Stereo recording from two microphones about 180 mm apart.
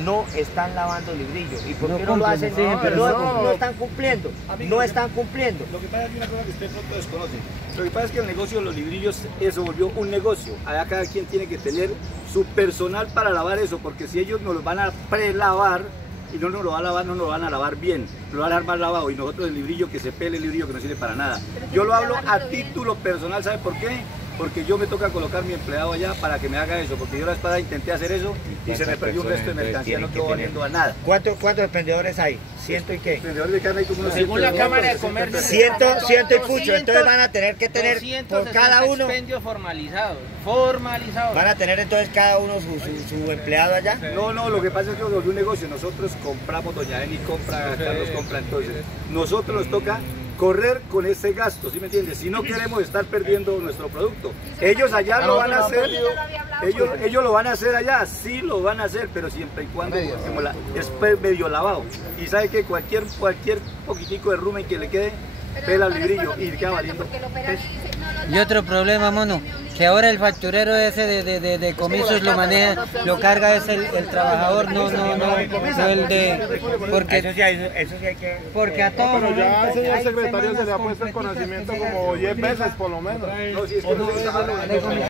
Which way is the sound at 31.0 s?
65° right (ahead or behind).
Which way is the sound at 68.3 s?
30° right (ahead or behind).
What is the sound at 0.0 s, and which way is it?
Speech, 10° right (ahead or behind).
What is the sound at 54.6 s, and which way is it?
Speech, 10° right (ahead or behind).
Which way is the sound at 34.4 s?
15° left (ahead or behind).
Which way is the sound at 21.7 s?
5° right (ahead or behind).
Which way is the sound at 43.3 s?
60° right (ahead or behind).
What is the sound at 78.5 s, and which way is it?
Speech, 55° right (ahead or behind).